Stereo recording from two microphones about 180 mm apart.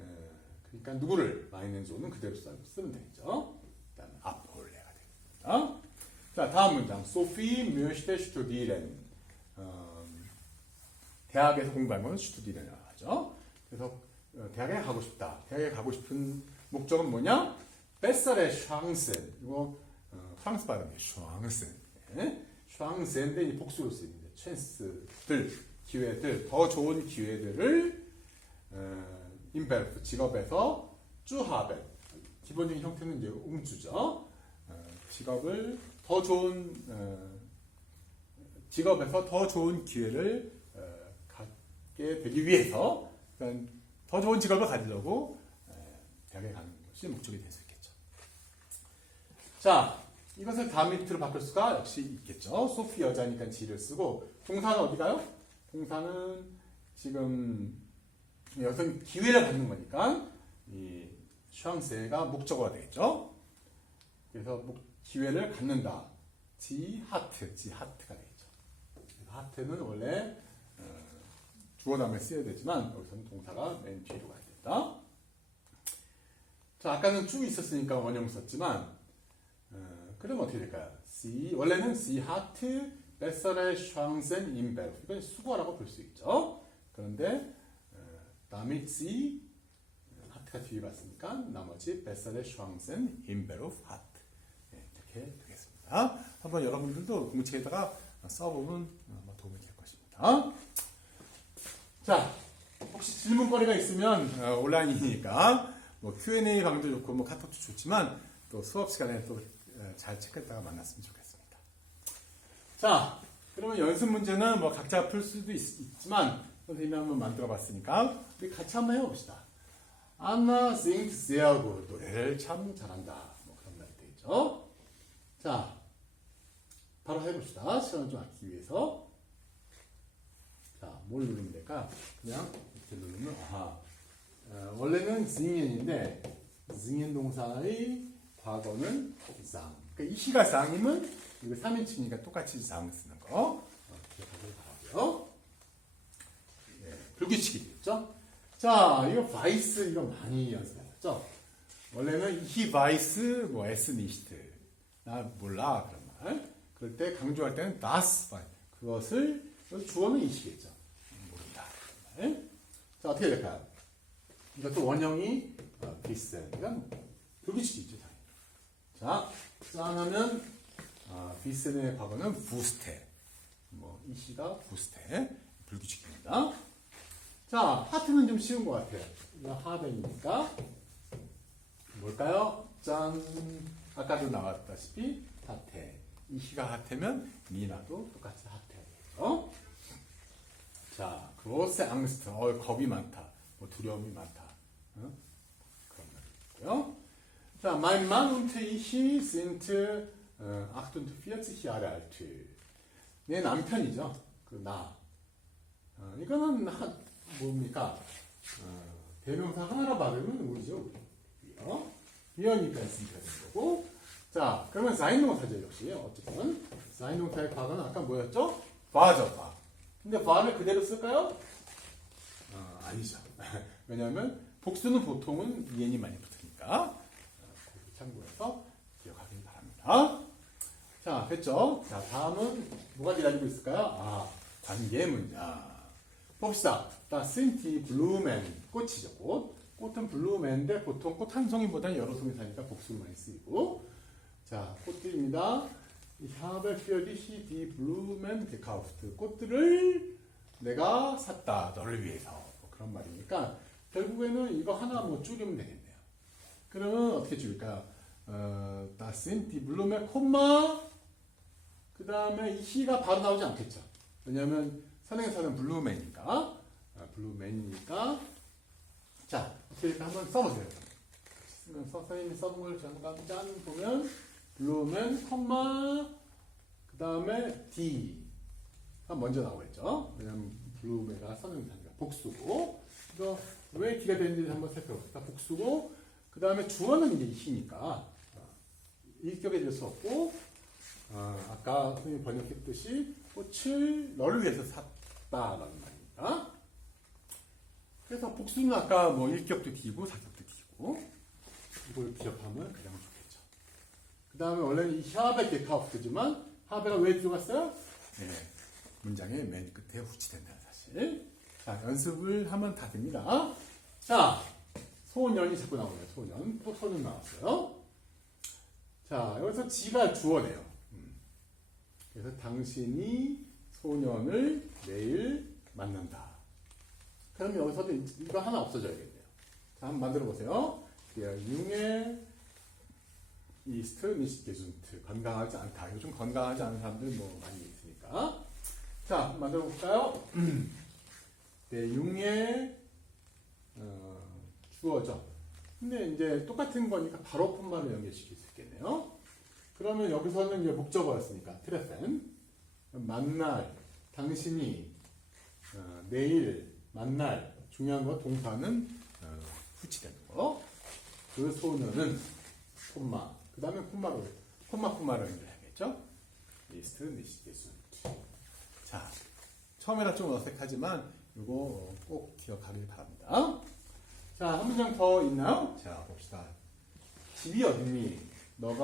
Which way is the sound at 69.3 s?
Centre (ahead or behind).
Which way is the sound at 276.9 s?
Centre (ahead or behind).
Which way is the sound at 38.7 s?
10° left (ahead or behind).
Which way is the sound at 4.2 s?
10° left (ahead or behind).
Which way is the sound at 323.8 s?
5° right (ahead or behind).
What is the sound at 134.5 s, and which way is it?
Speech, centre (ahead or behind).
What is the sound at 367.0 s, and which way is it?
Speech, 5° left (ahead or behind).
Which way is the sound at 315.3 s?
5° right (ahead or behind).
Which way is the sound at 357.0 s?
Centre (ahead or behind).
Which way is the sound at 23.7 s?
Centre (ahead or behind).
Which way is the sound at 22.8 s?
Centre (ahead or behind).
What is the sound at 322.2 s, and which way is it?
Speech, 5° left (ahead or behind).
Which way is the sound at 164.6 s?
Centre (ahead or behind).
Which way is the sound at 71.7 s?
10° left (ahead or behind).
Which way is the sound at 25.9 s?
5° left (ahead or behind).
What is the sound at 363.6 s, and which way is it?
Speech, 5° left (ahead or behind).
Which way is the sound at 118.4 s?
5° left (ahead or behind).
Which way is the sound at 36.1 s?
5° left (ahead or behind).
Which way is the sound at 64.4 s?
5° left (ahead or behind).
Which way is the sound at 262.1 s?
Centre (ahead or behind).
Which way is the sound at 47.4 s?
15° left (ahead or behind).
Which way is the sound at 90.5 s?
Centre (ahead or behind).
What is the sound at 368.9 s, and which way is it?
Speech, 15° left (ahead or behind).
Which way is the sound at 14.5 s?
5° left (ahead or behind).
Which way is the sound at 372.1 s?
10° left (ahead or behind).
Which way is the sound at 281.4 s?
Centre (ahead or behind).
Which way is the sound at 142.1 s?
10° right (ahead or behind).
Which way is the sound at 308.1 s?
10° left (ahead or behind).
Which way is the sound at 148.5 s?
Centre (ahead or behind).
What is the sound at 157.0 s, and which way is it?
Speech, 5° left (ahead or behind).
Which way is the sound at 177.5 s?
Centre (ahead or behind).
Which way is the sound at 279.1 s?
Centre (ahead or behind).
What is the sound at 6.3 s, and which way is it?
A man's voice, 10° left (ahead or behind).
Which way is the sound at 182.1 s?
Centre (ahead or behind).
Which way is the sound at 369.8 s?
25° left (ahead or behind).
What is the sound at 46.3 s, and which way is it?
Speech, 10° left (ahead or behind).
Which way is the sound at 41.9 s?
10° left (ahead or behind).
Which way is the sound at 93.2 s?
15° left (ahead or behind).